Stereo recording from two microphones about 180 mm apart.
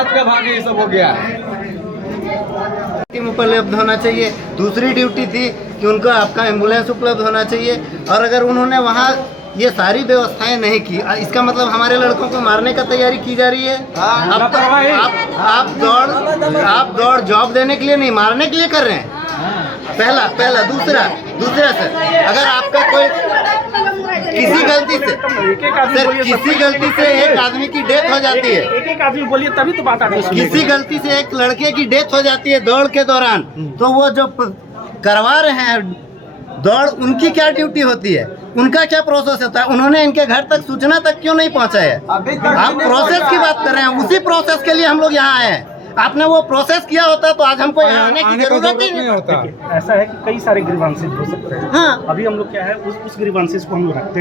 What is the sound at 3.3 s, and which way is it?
A man's voice, 10° right (ahead or behind).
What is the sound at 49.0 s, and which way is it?
A man's voice, 85° right.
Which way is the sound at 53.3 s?
50° right (ahead or behind).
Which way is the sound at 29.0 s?
15° right (ahead or behind).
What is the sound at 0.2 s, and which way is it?
A man's voice, 85° right.